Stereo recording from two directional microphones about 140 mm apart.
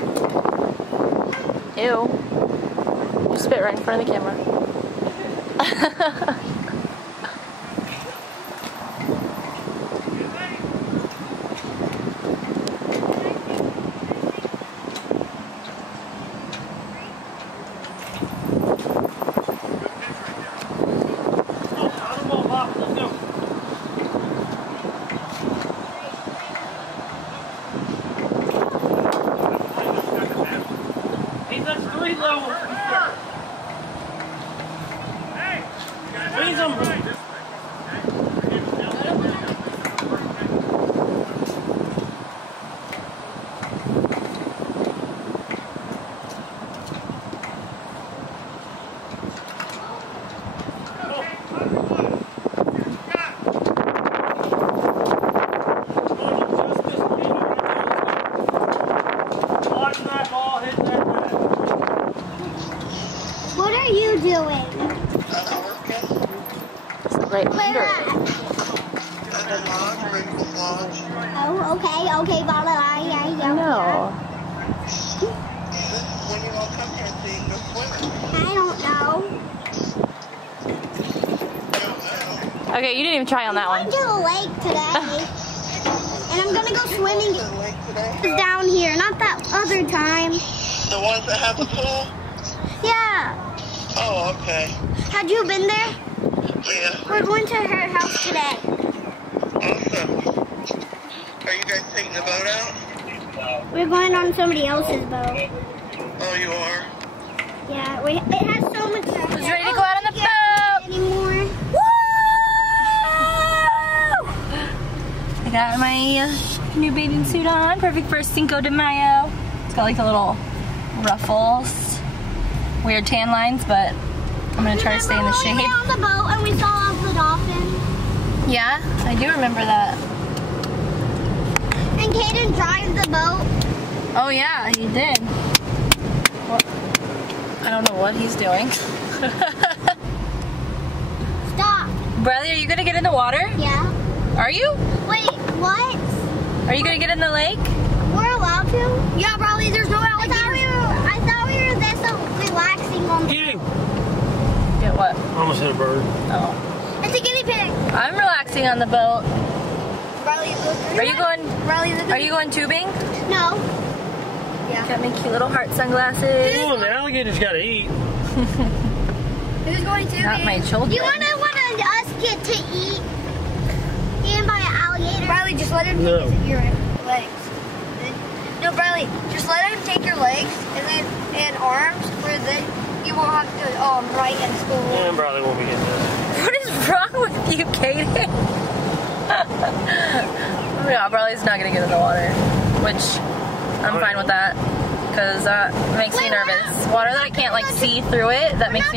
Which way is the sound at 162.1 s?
15° left (ahead or behind).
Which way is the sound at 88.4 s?
5° left (ahead or behind).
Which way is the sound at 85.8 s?
30° left (ahead or behind).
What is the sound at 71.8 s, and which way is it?
Speech, 30° left (ahead or behind).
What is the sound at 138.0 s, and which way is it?
Speech, 35° left (ahead or behind).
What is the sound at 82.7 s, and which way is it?
A woman's voice, centre (ahead or behind).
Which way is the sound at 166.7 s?
20° right (ahead or behind).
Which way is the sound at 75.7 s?
30° left (ahead or behind).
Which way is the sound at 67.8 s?
25° left (ahead or behind).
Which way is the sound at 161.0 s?
10° left (ahead or behind).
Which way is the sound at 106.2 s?
15° left (ahead or behind).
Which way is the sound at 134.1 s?
20° left (ahead or behind).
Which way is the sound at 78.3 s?
25° left (ahead or behind).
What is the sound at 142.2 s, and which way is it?
A child's voice, 5° left (ahead or behind).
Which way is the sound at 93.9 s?
5° left (ahead or behind).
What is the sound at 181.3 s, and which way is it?
Speech, 10° right (ahead or behind).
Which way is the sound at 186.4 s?
10° left (ahead or behind).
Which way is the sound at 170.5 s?
10° left (ahead or behind).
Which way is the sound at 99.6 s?
5° left (ahead or behind).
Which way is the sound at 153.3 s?
20° right (ahead or behind).